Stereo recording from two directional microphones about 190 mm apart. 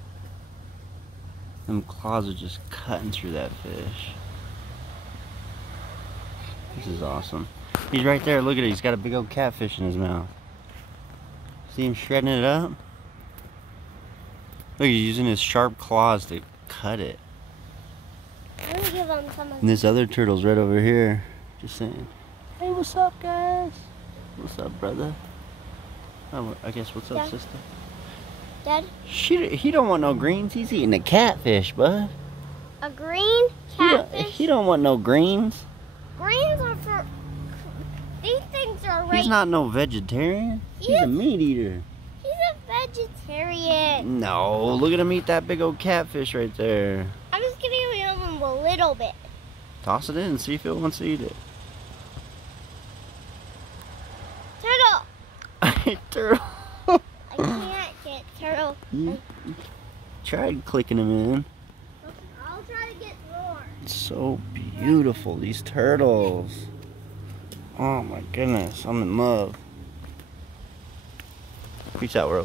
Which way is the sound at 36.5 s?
45° right (ahead or behind).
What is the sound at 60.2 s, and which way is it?
Speech, 20° right (ahead or behind).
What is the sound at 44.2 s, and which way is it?
Speech, centre (ahead or behind).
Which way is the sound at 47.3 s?
35° right (ahead or behind).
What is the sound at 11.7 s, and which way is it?
Speech, 20° right (ahead or behind).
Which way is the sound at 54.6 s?
40° right (ahead or behind).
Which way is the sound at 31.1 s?
5° right (ahead or behind).